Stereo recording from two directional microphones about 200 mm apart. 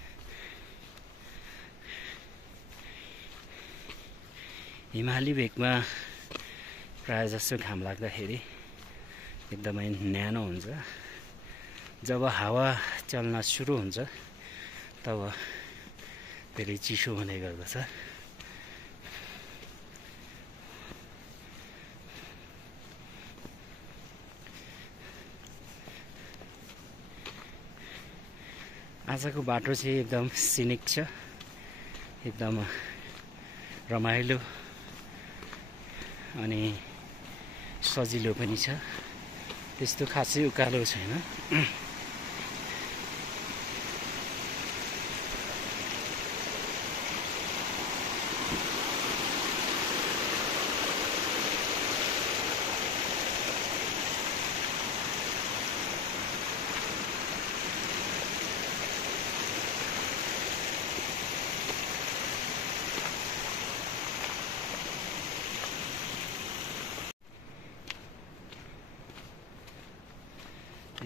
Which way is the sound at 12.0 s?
15° right (ahead or behind).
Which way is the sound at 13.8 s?
20° right (ahead or behind).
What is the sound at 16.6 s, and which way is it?
Speech, 20° right (ahead or behind).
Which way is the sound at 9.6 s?
10° right (ahead or behind).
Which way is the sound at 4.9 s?
10° right (ahead or behind).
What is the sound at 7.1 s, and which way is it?
Speech, 10° right (ahead or behind).